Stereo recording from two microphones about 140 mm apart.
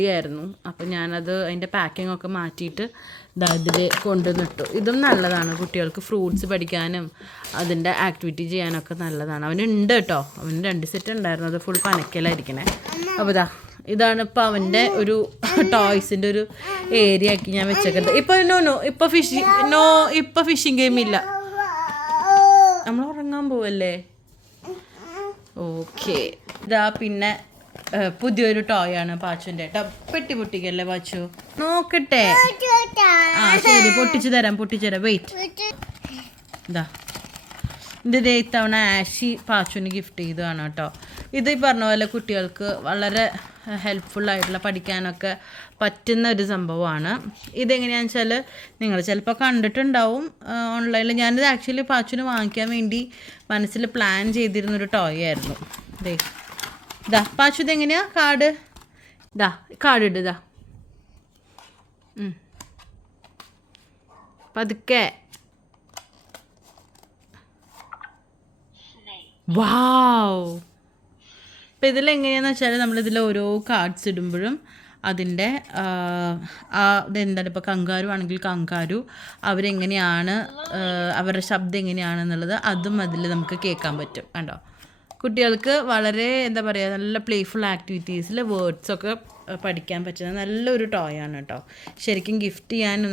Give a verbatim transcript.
ആയിരുന്നു. അപ്പോൾ ഞാനത് അതിൻ്റെ പാക്കിംഗ് ഒക്കെ മാറ്റിയിട്ട് ഇതിൽ കൊണ്ടുവന്നിട്ടു. ഇതും നല്ലതാണ്, കുട്ടികൾക്ക് ഫ്രൂട്ട്സ് പഠിക്കാനും അതിൻ്റെ ആക്ടിവിറ്റി ചെയ്യാനൊക്കെ നല്ലതാണ്. അവനുണ്ട് കേട്ടോ, അവന് രണ്ട് സെറ്റ് ഉണ്ടായിരുന്നു, അത് ഫുൾ പനക്കലായിരിക്കണേ. അപ്പോൾ ഇതാ ഇതാണ് ഇപ്പോൾ അവൻ്റെ ഒരു ടോയ്സിൻ്റെ ഒരു ഏരിയ ആക്കി ഞാൻ വെച്ചേക്കുന്നത്. ഇപ്പോൾ നോ നോ ഇപ്പോൾ ഫിഷിങ് നോ ഇപ്പോൾ ഫിഷിങ് ഗെയിം ഇല്ല, നമ്മൾ ഉറങ്ങാൻ പോവല്ലേ. ഓക്കെ, ഇതാ പിന്നെ പുതിയൊരു ടോയ് ആണ് പാച്ചുവിൻ്റെ കേട്ടോ. പെട്ടി പൊട്ടിക്കല്ലേ പാച്ചു, നോക്കട്ടെ. ആ ശരി, പൊട്ടിച്ചു തരാം പൊട്ടിച്ചു തരാം വെയിറ്റ്. ഇതാ ഇത് ഇത്തവണ ആഷി പാച്ചുവിന് ഗിഫ്റ്റ് ചെയ്തതാണ് കേട്ടോ. ഇത് ഈ പറഞ്ഞ പോലെ കുട്ടികൾക്ക് വളരെ ഹെൽപ്ഫുള്ളായിട്ടുള്ള പഠിക്കാനൊക്കെ പറ്റുന്ന ഒരു സംഭവമാണ്. ഇതെങ്ങനെയാണെന്ന് വെച്ചാൽ നിങ്ങൾ ചിലപ്പോൾ കണ്ടിട്ടുണ്ടാവും ഓൺലൈനിൽ. ഞാനിത് ആക്ച്വലി പാച്ചുവിന് വാങ്ങിക്കാൻ വേണ്ടി മനസ്സിൽ പ്ലാൻ ചെയ്തിരുന്നൊരു ടോയ് ആയിരുന്നു. ഇതേ ഇതാ പാച്ചു, ഇതെങ്ങനെയാ കാർഡ്, ഇതാ കാർഡ് ഇട്, ഇതാ പതുക്കെ. വാവ്. അപ്പം ഇതിലെങ്ങനെയാണെന്ന് വെച്ചാൽ നമ്മളിതിൽ ഓരോ കാർഡ്സ് ഇടുമ്പോഴും അതിൻ്റെ അതെന്താണ്, ഇപ്പോൾ കങ്കാരു ആണെങ്കിൽ കങ്കാരു അവരെങ്ങനെയാണ്, അവരുടെ ശബ്ദം എങ്ങനെയാണെന്നുള്ളത് അതും അതിൽ നമുക്ക് കേൾക്കാൻ പറ്റും. കണ്ടോ, കുട്ടികൾക്ക് വളരെ എന്താ പറയുക നല്ല പ്ലേഫുൾ ആക്ടിവിറ്റീസിൽ വേർഡ്സൊക്കെ പഠിക്കാൻ പറ്റുന്ന നല്ലൊരു ടോയാണ് കേട്ടോ. ശരിക്കും ഗിഫ്റ്റ് ചെയ്യാൻ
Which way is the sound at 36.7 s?
Centre (ahead or behind).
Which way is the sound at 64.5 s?
5° left (ahead or behind).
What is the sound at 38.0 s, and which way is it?
Speech, 5° left (ahead or behind).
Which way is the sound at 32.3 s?
60° left (ahead or behind).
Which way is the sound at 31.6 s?
15° left (ahead or behind).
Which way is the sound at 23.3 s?
10° left (ahead or behind).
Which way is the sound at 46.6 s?
Centre (ahead or behind).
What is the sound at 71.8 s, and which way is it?
Speech, centre (ahead or behind).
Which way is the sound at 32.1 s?
Centre (ahead or behind).